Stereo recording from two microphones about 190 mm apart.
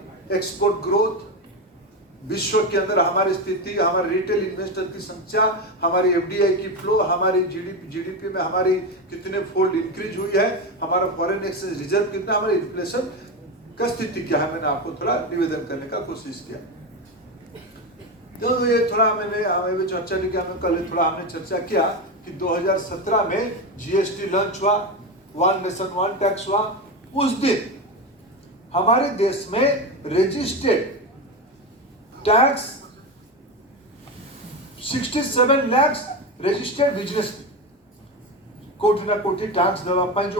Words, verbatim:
Export growth, विश्व के अंदर हमारी स्थिति, हमारे रिटेल इन्वेस्टर की संख्या, हमारी एफडीआई की फ्लो, हमारी जीडीपी जीडीपी में हमारी कितने फोल्ड इंक्रीज हुई है, हमारा फॉरेन एक्सचेंज रिजर्व कितना, हमारी इन्फ्लेशन का स्थिति क्या है, मैंने आपको थोड़ा निवेदन करने का कोशिश किया। तो ये थोड़ा मैंने हमें चर्चा नहीं किया, कल थोड़ा हमने चर्चा किया कि दो हज़ार सत्रह में जीएसटी लॉन्च हुआ, वन नेशन वन टैक्स हुआ। उस दिन हमारे देश में रजिस्टर्ड टैक्स सड़सठ लाख रजिस्टर्ड बिजनेस कोटी ना कोटी टैक्स देवा जो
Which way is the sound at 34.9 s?
30° left (ahead or behind).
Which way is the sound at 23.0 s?
40° left (ahead or behind).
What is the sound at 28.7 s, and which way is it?
A man's voice, 35° left (ahead or behind).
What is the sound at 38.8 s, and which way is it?
A man's voice, 30° left (ahead or behind).